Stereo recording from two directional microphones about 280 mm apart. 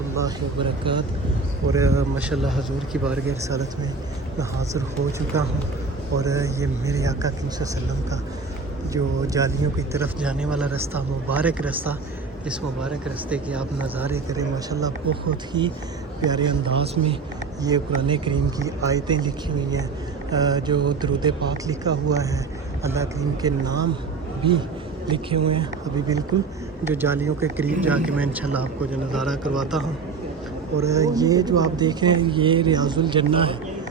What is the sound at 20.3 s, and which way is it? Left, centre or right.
Speech, centre.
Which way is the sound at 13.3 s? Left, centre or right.
Centre.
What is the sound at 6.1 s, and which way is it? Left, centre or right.
Speech, centre.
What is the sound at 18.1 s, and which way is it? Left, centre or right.
Speech, centre.